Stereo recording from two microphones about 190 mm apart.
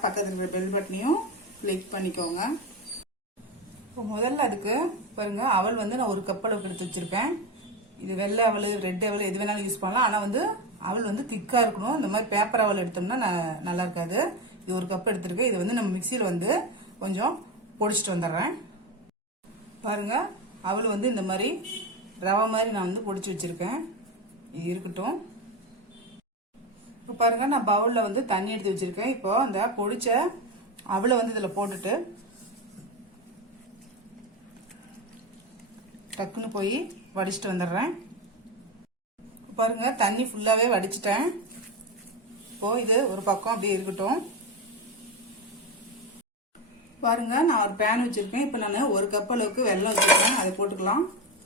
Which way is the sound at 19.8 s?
30° right (ahead or behind).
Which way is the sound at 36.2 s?
25° right (ahead or behind).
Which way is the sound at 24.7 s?
30° right (ahead or behind).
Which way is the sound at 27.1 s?
30° right (ahead or behind).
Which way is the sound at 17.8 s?
25° right (ahead or behind).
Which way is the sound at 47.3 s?
45° left (ahead or behind).